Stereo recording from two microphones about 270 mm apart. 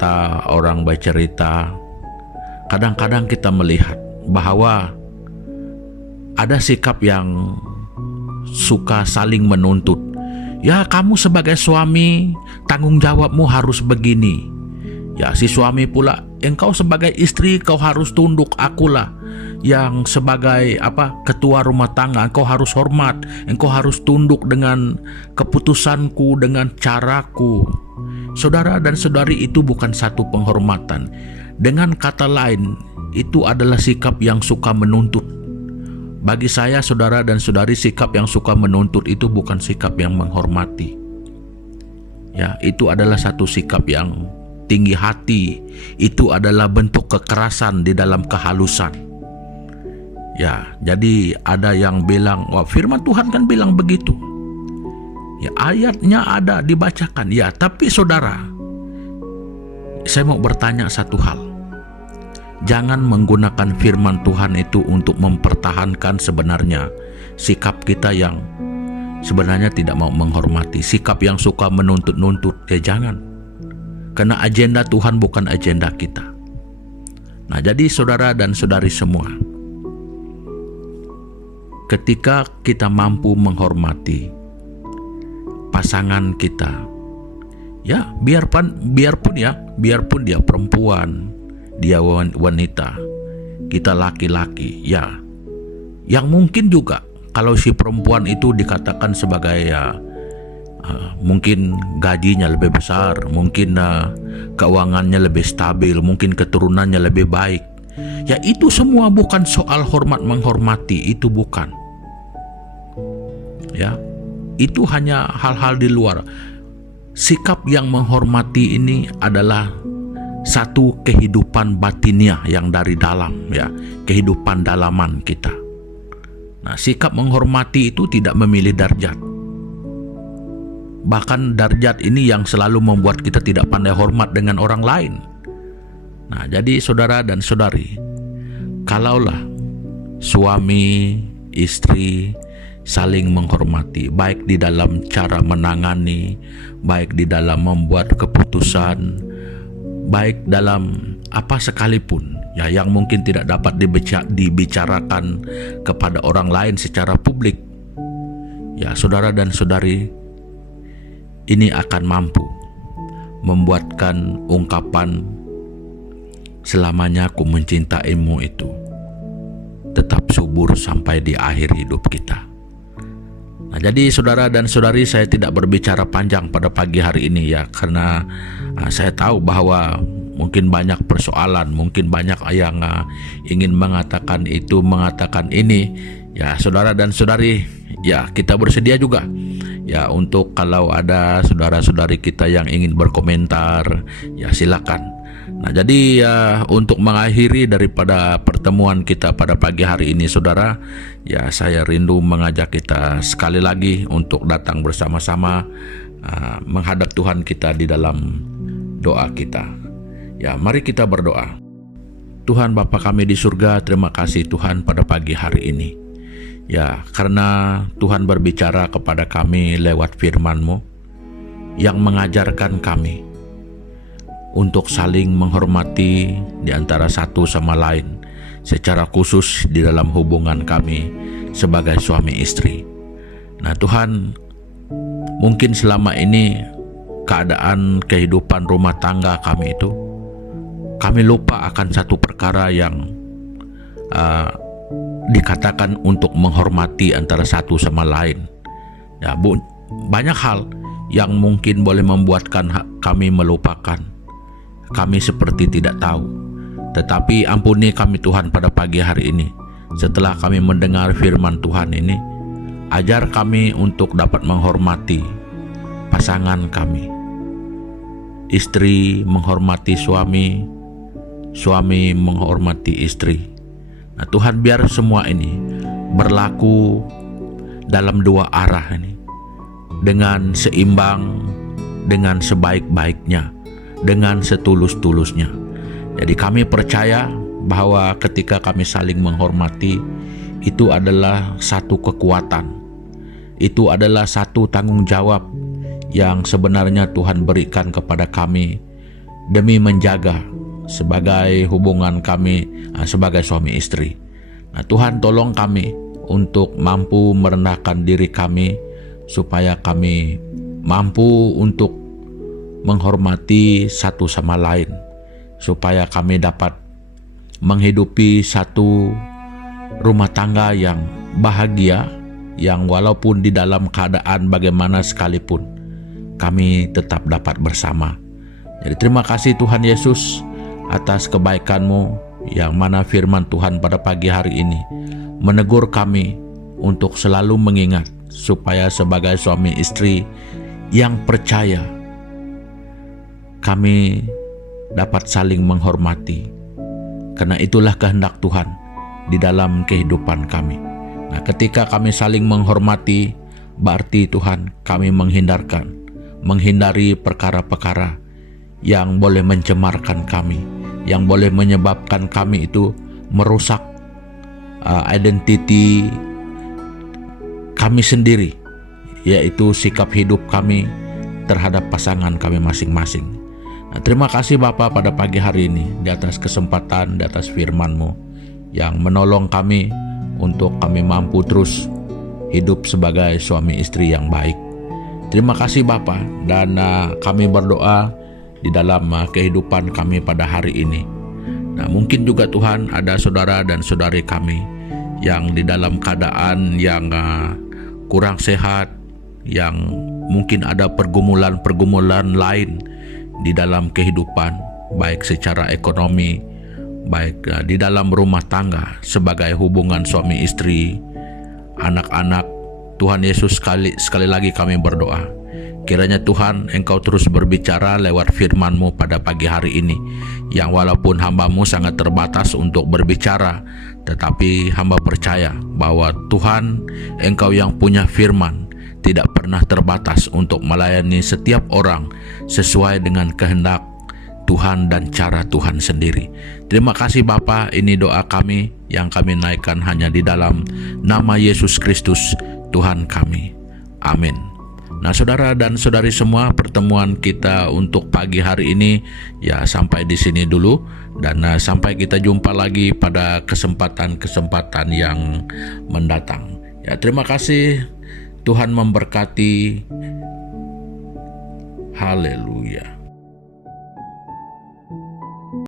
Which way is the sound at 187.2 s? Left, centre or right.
Left.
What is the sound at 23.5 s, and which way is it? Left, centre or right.
Speech, left.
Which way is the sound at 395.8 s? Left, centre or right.
Left.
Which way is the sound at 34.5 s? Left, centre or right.
Left.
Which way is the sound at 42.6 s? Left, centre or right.
Left.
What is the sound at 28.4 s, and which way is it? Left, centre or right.
Speech, left.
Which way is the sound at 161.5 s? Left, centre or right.
Left.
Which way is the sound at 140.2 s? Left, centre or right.
Left.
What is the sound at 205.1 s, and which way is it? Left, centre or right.
Speech, left.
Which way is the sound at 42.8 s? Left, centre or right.
Left.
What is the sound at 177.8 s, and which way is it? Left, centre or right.
Speech, left.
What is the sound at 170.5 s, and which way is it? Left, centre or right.
Speech, left.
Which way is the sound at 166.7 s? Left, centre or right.
Left.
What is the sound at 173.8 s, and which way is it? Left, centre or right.
Speech, left.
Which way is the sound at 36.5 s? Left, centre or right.
Left.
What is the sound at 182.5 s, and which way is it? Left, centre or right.
A man's voice, left.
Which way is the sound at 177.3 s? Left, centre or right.
Left.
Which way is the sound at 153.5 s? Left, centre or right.
Left.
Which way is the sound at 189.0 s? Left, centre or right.
Left.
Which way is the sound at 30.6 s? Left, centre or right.
Left.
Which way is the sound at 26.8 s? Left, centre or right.
Left.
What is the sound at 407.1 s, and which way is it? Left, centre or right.
Speech, left.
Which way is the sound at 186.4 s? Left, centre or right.
Left.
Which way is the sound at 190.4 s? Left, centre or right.
Left.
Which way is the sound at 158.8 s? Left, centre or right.
Left.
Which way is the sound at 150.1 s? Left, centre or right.
Left.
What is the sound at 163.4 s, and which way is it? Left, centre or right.
Speech, left.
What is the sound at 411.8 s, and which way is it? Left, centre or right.
Speech, left.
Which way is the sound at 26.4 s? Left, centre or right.
Left.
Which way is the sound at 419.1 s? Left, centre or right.
Left.